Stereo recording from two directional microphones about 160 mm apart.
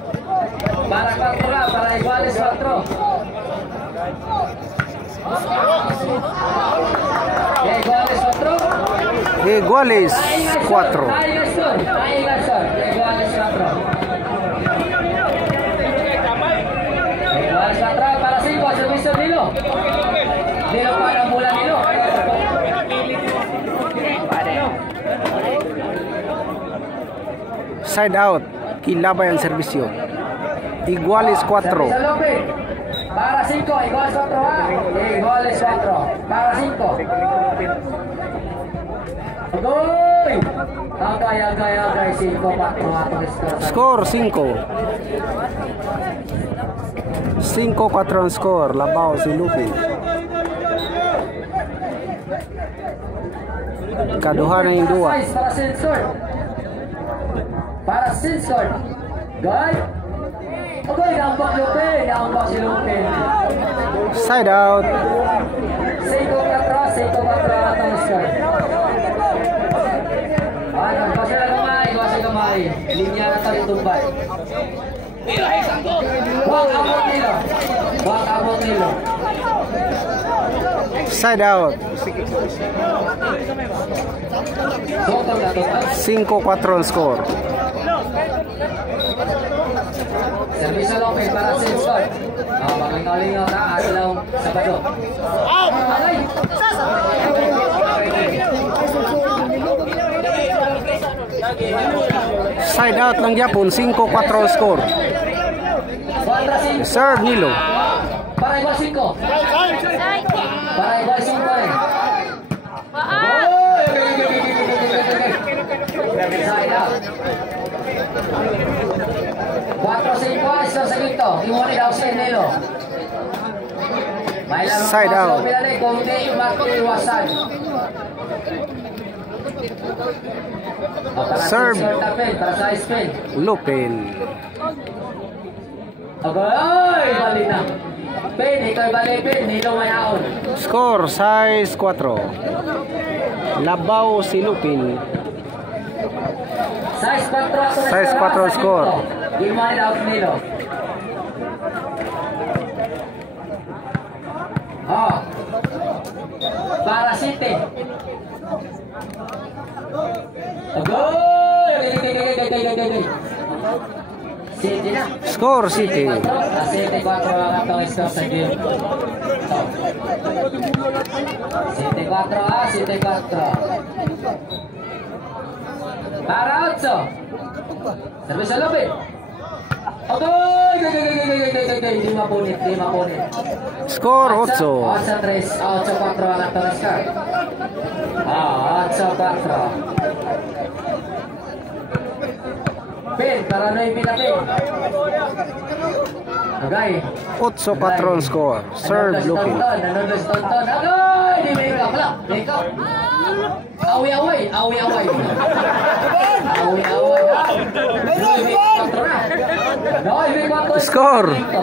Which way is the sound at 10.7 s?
5° right (ahead or behind).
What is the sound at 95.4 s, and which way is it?
Speech, 40° left (ahead or behind).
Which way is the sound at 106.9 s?
20° right (ahead or behind).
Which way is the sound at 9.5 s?
15° right (ahead or behind).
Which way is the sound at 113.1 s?
5° left (ahead or behind).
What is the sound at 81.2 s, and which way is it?
Speech, 25° right (ahead or behind).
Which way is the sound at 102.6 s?
30° right (ahead or behind).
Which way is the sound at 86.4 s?
15° right (ahead or behind).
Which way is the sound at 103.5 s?
20° right (ahead or behind).